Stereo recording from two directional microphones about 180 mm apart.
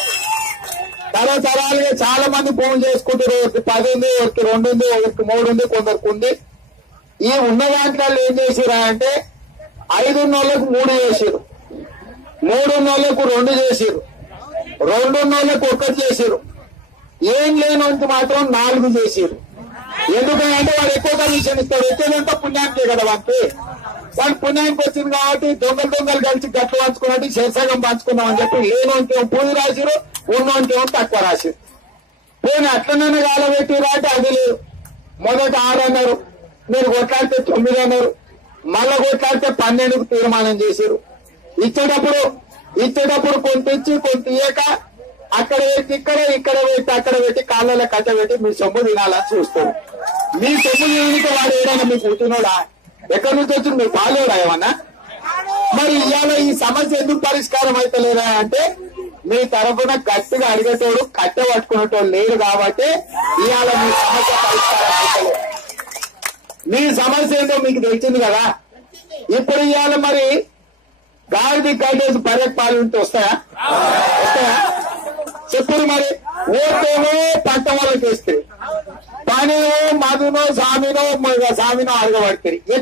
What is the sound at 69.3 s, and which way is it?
A man's voice, 35° right (ahead or behind).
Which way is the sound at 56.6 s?
35° right (ahead or behind).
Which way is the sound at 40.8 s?
60° right (ahead or behind).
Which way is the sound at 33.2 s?
40° right (ahead or behind).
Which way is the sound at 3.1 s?
35° right (ahead or behind).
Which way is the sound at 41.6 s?
40° right (ahead or behind).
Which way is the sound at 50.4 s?
45° right (ahead or behind).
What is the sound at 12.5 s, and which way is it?
Speech, 35° right (ahead or behind).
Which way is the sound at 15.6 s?
35° right (ahead or behind).